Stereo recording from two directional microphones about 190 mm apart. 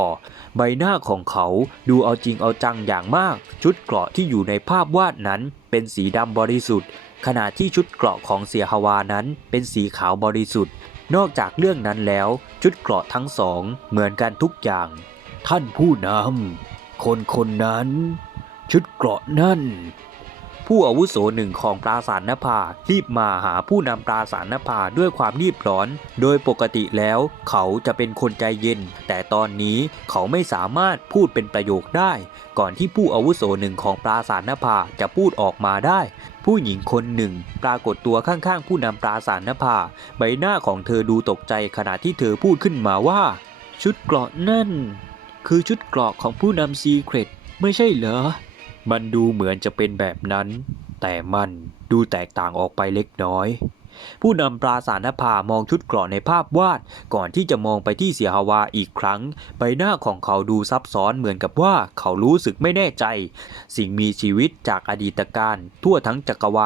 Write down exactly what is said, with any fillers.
ใบหน้าของเขาดูเอาจริงเอาจังอย่างมากชุดเกราะที่อยู่ในภาพวาดนั้นเป็นสีดำบริสุทธิ์ขณะที่ชุดเกราะของเสี่ยฮวานั้นเป็นสีขาวบริสุทธิ์นอกจากเรื่องนั้นแล้วชุดเกราะทั้งสองเหมือนกันทุกอย่างท่านผู้นำคนคนนั้นชุดเกราะนั่นผู้อาวุโสหนึ่งของปราสาทนภารีบมาหาผู้นำปราสาทนภาด้วยความรีบร้อนโดยปกติแล้วเขาจะเป็นคนใจเย็นแต่ตอนนี้เขาไม่สามารถพูดเป็นประโยคได้ก่อนที่ผู้อาวุโสหนึ่งของปราสาทนภาจะพูดออกมาได้ผู้หญิงคนหนึ่งปรากฏตัวข้างๆผู้นำปราสาทนภาใบหน้าของเธอดูตกใจขณะที่เธอพูดขึ้นมาว่าชุดเกราะนั่นคือชุดเกราะของผู้นำซีเครตไม่ใช่เหรอมันดูเหมือนจะเป็นแบบนั้นแต่มันดูแตกต่างออกไปเล็กน้อยผู้นำปราสาทนภามองชุดเกราะในภาพวาดก่อนที่จะมองไปที่เสี่ยฮวาอีกครั้งใบหน้าของเขาดูซับซ้อนเหมือนกับว่าเขารู้สึกไม่แน่ใจสิ่งมีชีวิตจากอดีตการทั่วทั้งจักรวาล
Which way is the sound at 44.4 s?
20° right (ahead or behind).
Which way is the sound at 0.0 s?
15° right (ahead or behind).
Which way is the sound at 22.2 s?
20° right (ahead or behind).